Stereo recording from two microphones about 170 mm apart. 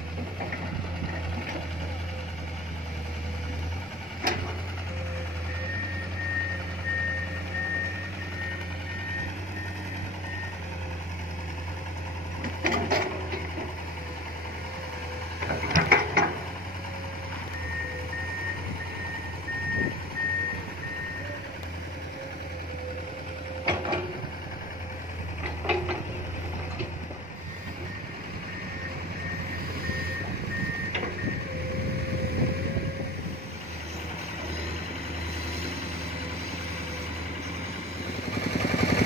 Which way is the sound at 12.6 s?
55° right (ahead or behind).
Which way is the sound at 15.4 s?
65° right (ahead or behind).